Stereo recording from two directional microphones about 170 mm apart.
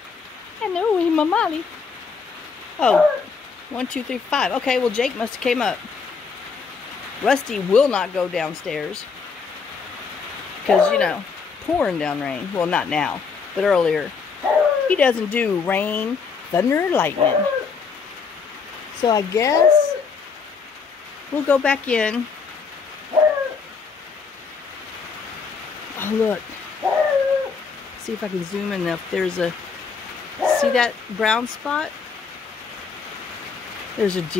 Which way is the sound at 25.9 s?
10° left (ahead or behind).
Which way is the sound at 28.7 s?
Centre (ahead or behind).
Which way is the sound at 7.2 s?
5° left (ahead or behind).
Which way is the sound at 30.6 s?
5° left (ahead or behind).